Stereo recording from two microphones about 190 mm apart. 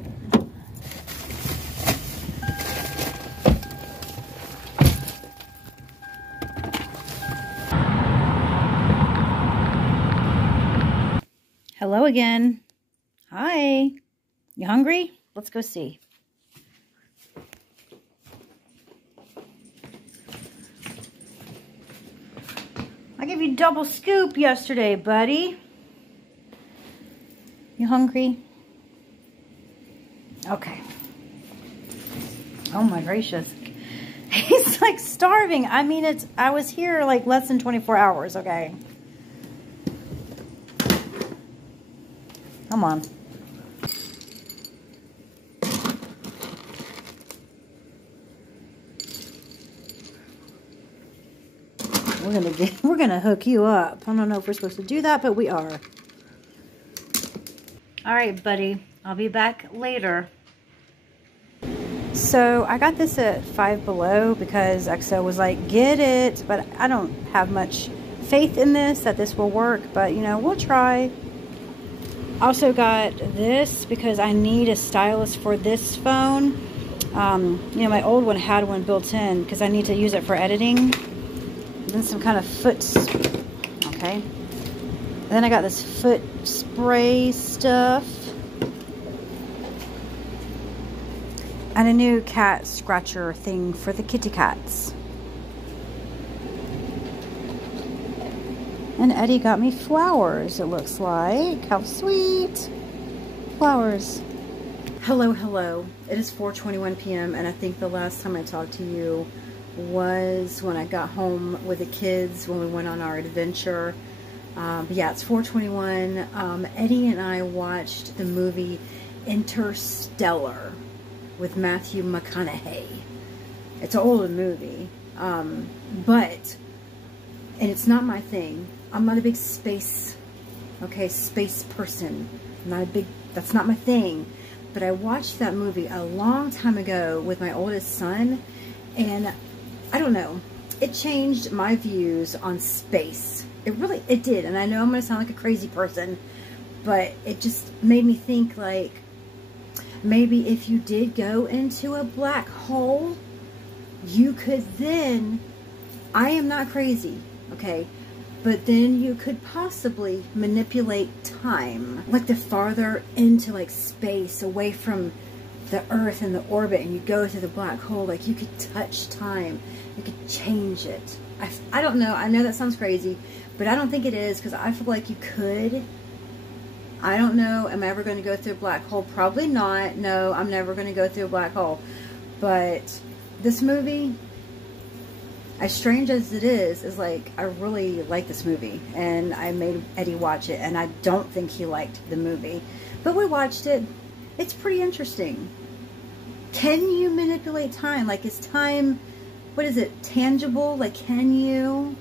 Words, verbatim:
Hello again. Hi. You hungry? Let's go see. I gave you double scoop yesterday, buddy. You hungry? Okay. Oh my gracious. He's like starving. I mean, it's, I was here like less than twenty-four hours, okay? Come on. We're gonna get, we're gonna hook you up. I don't know if we're supposed to do that, but we are. All right, buddy. I'll be back later. So I got this at Five Below because X O was like, get it, but I don't have much faith in this that this will work. But you know, we'll try. Also got this because I need a stylus for this phone. Um, you know, my old one had one built in because I need to use it for editing. And then some kind of foot, okay. And then I got this foot spray stuff. And a new cat scratcher thing for the kitty cats. And Eddie got me flowers, it looks like. How sweet. Flowers. Hello, hello. It is four twenty-one p m and I think the last time I talked to you was when I got home with the kids when we went on our adventure. Um, but yeah, it's four twenty-one. Um, Eddie and I watched the movie Interstellar with Matthew McConaughey. It's an older movie, um, but, and it's not my thing. I'm not a big space, okay, space person. I'm not a big, that's not my thing. But I watched that movie a long time ago with my oldest son, and I don't know, it changed my views on space. It really, it did. And I know I'm going to sound like a crazy person, but it just made me think like, maybe if you did go into a black hole, you could then, I am not crazy, okay, but then you could possibly manipulate time. Like the farther into like space, away from the earth and the orbit, and you go to the black hole, like you could touch time. You could change it. I, I don't know. I know that sounds crazy, but I don't think it is, because I feel like you could. I don't know. Am I ever going to go through a black hole? Probably not. No, I'm never going to go through a black hole. But this movie, as strange as it is, is like, I really like this movie. And I made Eddie watch it, and I don't think he liked the movie. But we watched it. It's pretty interesting. Can you manipulate time? Like, is time, what is it, tangible? Like, can you?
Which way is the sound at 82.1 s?
5° left (ahead or behind).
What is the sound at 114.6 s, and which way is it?
A woman's voice, 15° left (ahead or behind).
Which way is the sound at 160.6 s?
10° left (ahead or behind).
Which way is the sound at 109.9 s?
10° left (ahead or behind).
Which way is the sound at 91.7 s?
10° left (ahead or behind).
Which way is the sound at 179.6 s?
15° left (ahead or behind).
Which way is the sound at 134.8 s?
10° left (ahead or behind).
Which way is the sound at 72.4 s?
5° left (ahead or behind).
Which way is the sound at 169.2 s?
10° left (ahead or behind).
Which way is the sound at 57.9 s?
10° left (ahead or behind).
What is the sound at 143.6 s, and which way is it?
A woman's voice, 15° left (ahead or behind).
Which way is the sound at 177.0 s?
15° left (ahead or behind).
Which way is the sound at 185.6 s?
15° left (ahead or behind).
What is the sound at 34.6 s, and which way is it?
A woman's voice, centre (ahead or behind).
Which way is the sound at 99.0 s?
15° left (ahead or behind).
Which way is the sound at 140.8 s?
15° left (ahead or behind).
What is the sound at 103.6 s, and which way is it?
A woman's voice, 10° left (ahead or behind).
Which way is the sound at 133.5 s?
10° left (ahead or behind).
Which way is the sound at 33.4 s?
5° left (ahead or behind).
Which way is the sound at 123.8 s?
15° left (ahead or behind).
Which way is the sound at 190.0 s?
15° left (ahead or behind).